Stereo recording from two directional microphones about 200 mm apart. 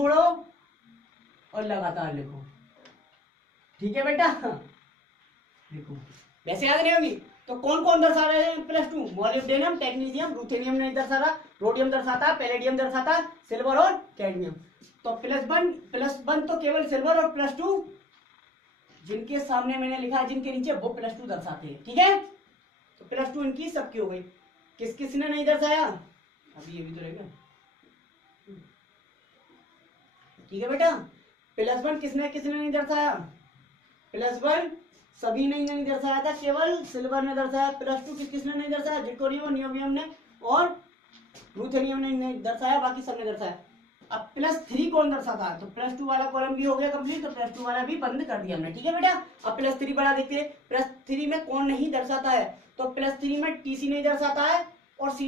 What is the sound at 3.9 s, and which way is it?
A woman's voice, centre (ahead or behind).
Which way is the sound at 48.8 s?
30° right (ahead or behind).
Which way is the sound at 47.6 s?
10° right (ahead or behind).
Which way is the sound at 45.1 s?
30° right (ahead or behind).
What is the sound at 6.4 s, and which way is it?
A woman's voice, 30° right (ahead or behind).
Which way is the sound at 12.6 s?
10° right (ahead or behind).